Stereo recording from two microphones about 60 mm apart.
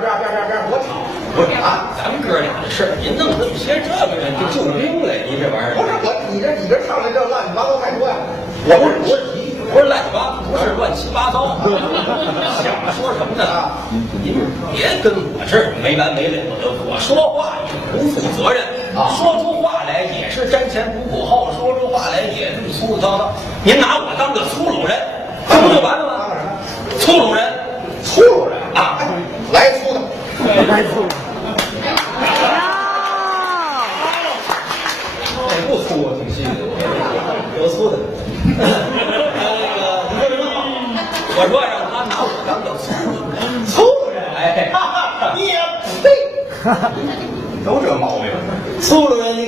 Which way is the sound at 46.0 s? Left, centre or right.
Centre.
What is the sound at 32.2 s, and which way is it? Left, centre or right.
Crowd, centre.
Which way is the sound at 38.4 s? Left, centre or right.
Centre.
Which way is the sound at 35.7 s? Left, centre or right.
Right.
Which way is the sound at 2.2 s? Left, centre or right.
Centre.